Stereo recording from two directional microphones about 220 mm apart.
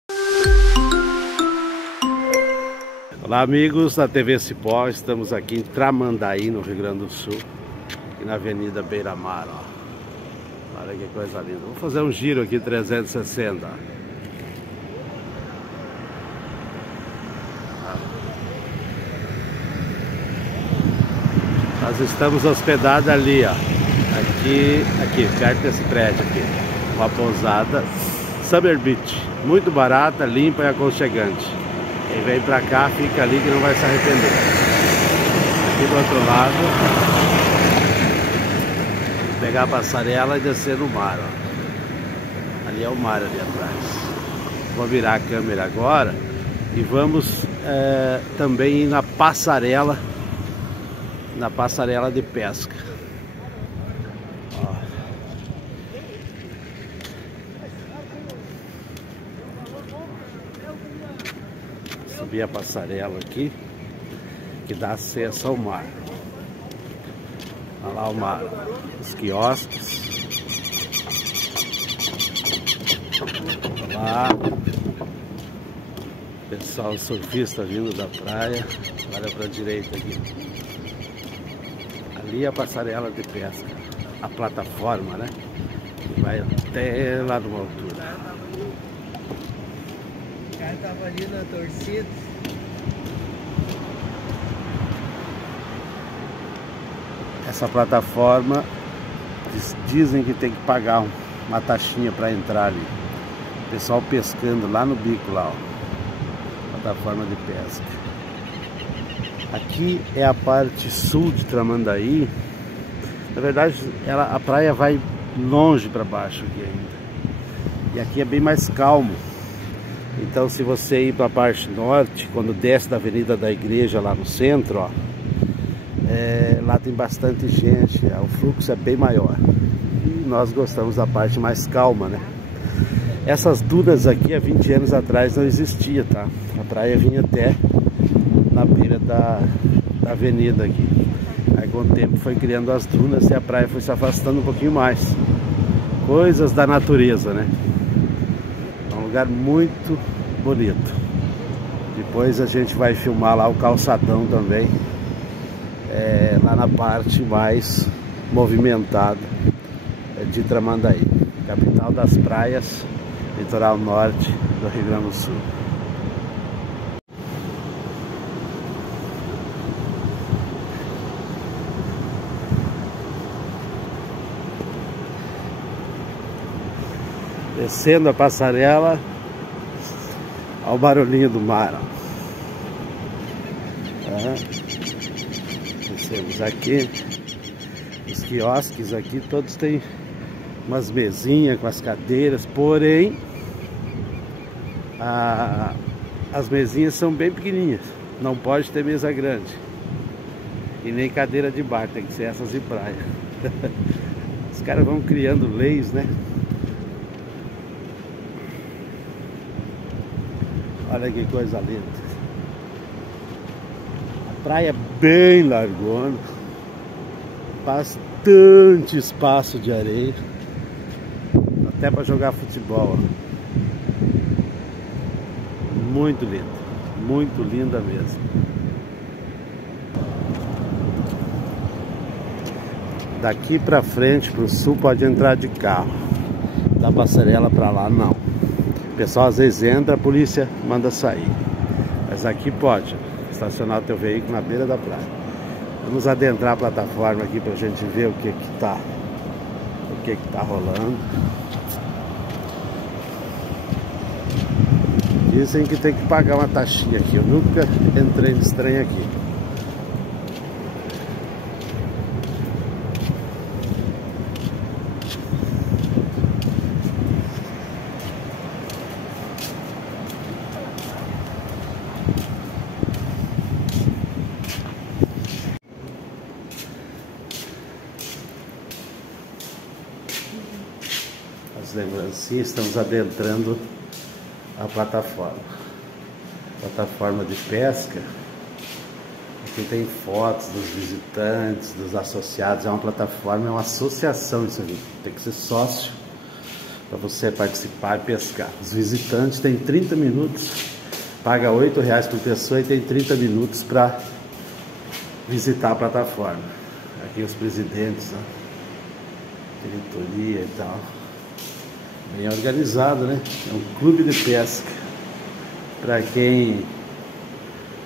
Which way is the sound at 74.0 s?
5° right (ahead or behind).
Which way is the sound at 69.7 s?
10° left (ahead or behind).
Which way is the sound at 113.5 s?
10° right (ahead or behind).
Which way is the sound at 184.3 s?
40° left (ahead or behind).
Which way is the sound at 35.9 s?
5° right (ahead or behind).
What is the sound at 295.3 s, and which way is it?
Speech, 25° right (ahead or behind).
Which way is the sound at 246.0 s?
15° right (ahead or behind).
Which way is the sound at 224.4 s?
45° left (ahead or behind).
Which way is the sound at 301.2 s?
15° right (ahead or behind).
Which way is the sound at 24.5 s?
50° left (ahead or behind).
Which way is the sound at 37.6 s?
45° left (ahead or behind).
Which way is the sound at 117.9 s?
10° right (ahead or behind).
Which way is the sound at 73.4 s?
20° right (ahead or behind).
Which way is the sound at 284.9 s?
10° right (ahead or behind).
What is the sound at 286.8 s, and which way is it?
Speech, 15° right (ahead or behind).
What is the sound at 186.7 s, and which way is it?
Speech, 40° left (ahead or behind).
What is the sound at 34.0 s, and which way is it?
Vehicle, 45° left (ahead or behind).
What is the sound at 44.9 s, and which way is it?
Speech, 5° right (ahead or behind).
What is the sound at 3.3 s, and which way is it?
Speech, 5° right (ahead or behind).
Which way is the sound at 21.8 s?
5° right (ahead or behind).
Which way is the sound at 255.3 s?
15° right (ahead or behind).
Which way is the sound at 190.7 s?
15° right (ahead or behind).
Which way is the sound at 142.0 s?
10° right (ahead or behind).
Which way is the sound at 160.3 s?
15° right (ahead or behind).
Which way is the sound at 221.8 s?
10° right (ahead or behind).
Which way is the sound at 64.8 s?
10° right (ahead or behind).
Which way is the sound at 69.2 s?
10° right (ahead or behind).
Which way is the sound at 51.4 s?
5° right (ahead or behind).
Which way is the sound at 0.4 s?
Centre (ahead or behind).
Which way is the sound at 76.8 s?
10° right (ahead or behind).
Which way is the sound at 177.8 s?
10° right (ahead or behind).